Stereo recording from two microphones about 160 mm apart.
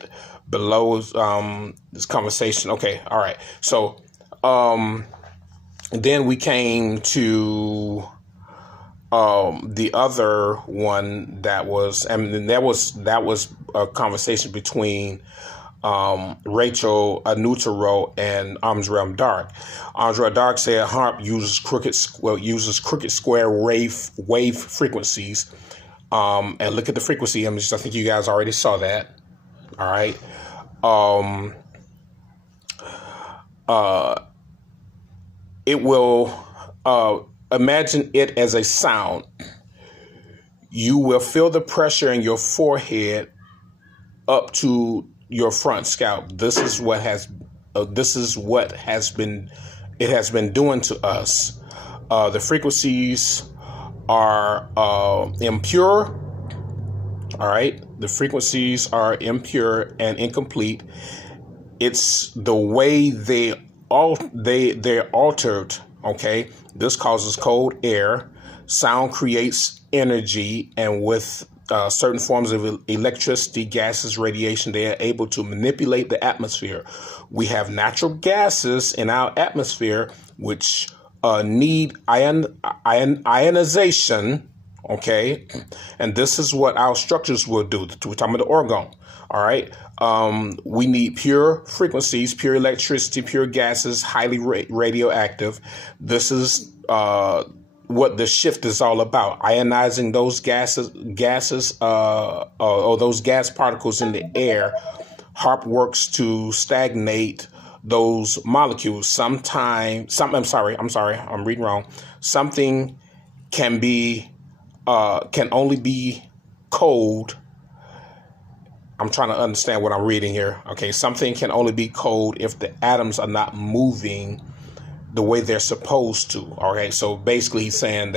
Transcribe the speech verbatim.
below um, this conversation. Okay, all right. So um, then we came to um, the other one that was, and that was that was a conversation between um, Rachel Anutaro and Amzrel Dark. Amzrel Dark said HAARP uses crooked well uses crooked square wave wave frequencies. Um, and look at the frequency images. I think you guys already saw that. All right. Um, uh, it will, uh, imagine it as a sound. You will feel the pressure in your forehead up to your front scalp. This is what has, uh, this is what has been, it has been doing to us. Uh, the frequencies are uh, impure. All right. The frequencies are impure and incomplete. It's the way they all they they're altered. OK, this causes cold air. Sound creates energy, and with uh, certain forms of electricity, gases, radiation, they are able to manipulate the atmosphere. We have natural gases in our atmosphere which Uh, need ion, ion, ionization, okay? And this is what our structures will do. We're talking about the orgone, all right? Um, we need pure frequencies, pure electricity, pure gases, highly ra radioactive. This is uh, what the shift is all about, ionizing those gases, gases uh, uh, or those gas particles in the air. HAARP works to stagnate those molecules. Sometimes, some, I'm sorry, I'm sorry, I'm reading wrong. Something can be, uh, can only be cold. I'm trying to understand what I'm reading here. Okay, something can only be cold if the atoms are not moving the way they're supposed to. Okay, so basically he's saying that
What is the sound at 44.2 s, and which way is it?
Speech, 15° right (ahead or behind).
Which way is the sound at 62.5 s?
15° right (ahead or behind).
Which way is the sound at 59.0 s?
15° right (ahead or behind).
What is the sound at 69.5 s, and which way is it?
Speech, 15° right (ahead or behind).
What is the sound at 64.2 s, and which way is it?
Speech, 20° right (ahead or behind).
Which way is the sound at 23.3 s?
20° right (ahead or behind).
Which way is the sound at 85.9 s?
15° right (ahead or behind).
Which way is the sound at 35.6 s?
20° right (ahead or behind).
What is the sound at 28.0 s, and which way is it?
Speech, 20° right (ahead or behind).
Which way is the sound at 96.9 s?
15° right (ahead or behind).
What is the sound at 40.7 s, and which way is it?
Speech, 15° right (ahead or behind).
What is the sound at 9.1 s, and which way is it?
Speech, 20° right (ahead or behind).